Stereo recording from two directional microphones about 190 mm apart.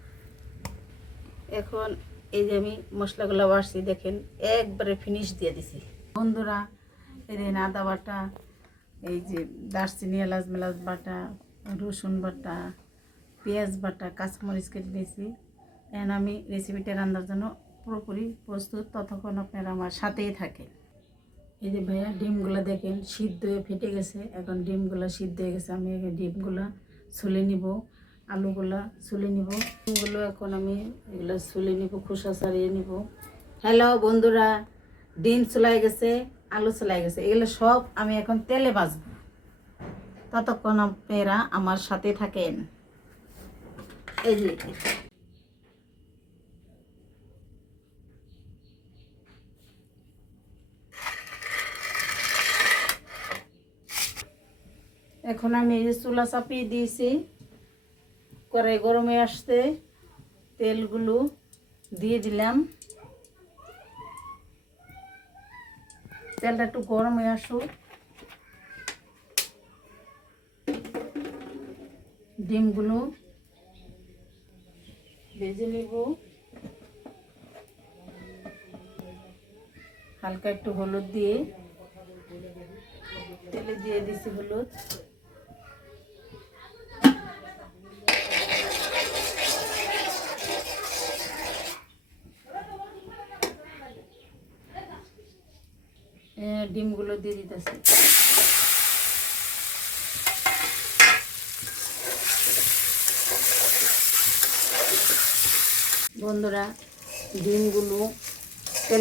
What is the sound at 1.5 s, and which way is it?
A woman's voice, 5° left (ahead or behind).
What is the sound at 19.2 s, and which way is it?
Speech, 5° left (ahead or behind).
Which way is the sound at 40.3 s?
Centre (ahead or behind).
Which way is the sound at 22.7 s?
Centre (ahead or behind).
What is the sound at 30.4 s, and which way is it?
A woman's voice, centre (ahead or behind).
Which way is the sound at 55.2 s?
Centre (ahead or behind).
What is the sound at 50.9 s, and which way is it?
Scrape, 10° left (ahead or behind).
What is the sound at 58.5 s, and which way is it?
Speech, 35° right (ahead or behind).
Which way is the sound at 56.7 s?
20° right (ahead or behind).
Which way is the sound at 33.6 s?
5° left (ahead or behind).